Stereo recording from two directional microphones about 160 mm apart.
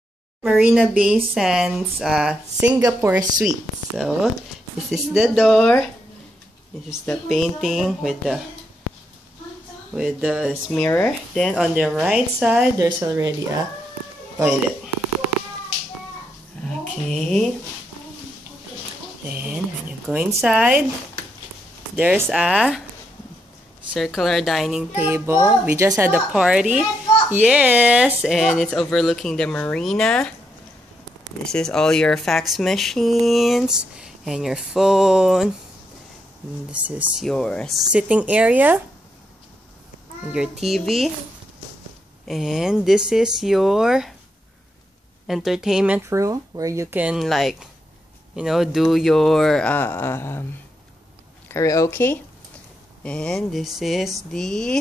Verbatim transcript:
Marina Bay Sands uh, Singapore Suite. So, this is the door. This is the painting with the with the mirror. Then on the right side, there's already a toilet. Okay. Then when you go inside, there's a circular dining table. We just had a party. Yes, and it's overlooking the marina. This is all your fax machines and your phone. And this is your sitting area, your T V, and this is your entertainment room where you can, like, you know, do your uh, um, karaoke. And this is the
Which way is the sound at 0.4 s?
5° right (ahead or behind).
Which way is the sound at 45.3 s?
Centre (ahead or behind).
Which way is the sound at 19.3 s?
10° right (ahead or behind).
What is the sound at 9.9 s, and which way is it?
Speech, 5° right (ahead or behind).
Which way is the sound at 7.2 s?
Centre (ahead or behind).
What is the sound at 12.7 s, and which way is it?
Speech, 20° right (ahead or behind).